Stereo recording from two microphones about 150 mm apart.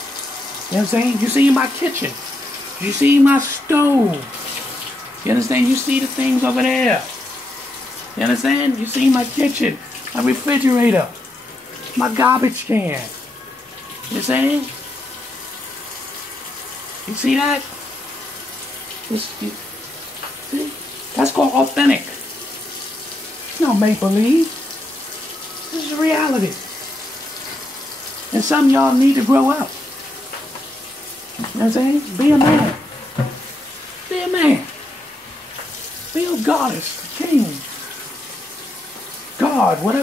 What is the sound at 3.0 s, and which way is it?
Speech, 10° right (ahead or behind).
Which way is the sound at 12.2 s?
15° right (ahead or behind).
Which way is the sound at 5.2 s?
15° right (ahead or behind).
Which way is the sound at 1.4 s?
15° right (ahead or behind).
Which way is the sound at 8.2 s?
Centre (ahead or behind).